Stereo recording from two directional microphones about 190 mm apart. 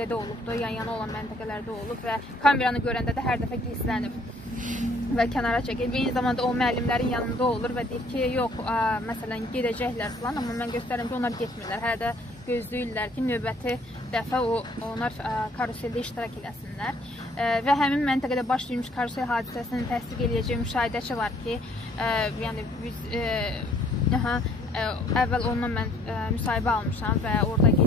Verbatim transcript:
də olubdu, yan-yana olan məntəqələrdə olub və kameranı görəndə də hər dəfə gizlənib və kənara çəkib. Eyni zamanda o müəllimlərin yanında olur və deyir ki, yox, ə, məsələn, gedəcəklər falan, amma mən göstərirəm ki, onlar getmirlər. Hələ də gözləyirlər ki, növbəti dəfə o, onlar ə, karuseldə iştirak eləsinlər. Ə, və həmin məntəqədə baş vermiş karusel hadisəsini təsdiq eləyəcək müşahidəçi var ki, ə, yəni biz ə, aha, ə, əvvəl ondan mən ə, müsahibə almışam və orada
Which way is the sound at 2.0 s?
5° left (ahead or behind).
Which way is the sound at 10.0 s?
20° left (ahead or behind).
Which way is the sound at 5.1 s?
5° left (ahead or behind).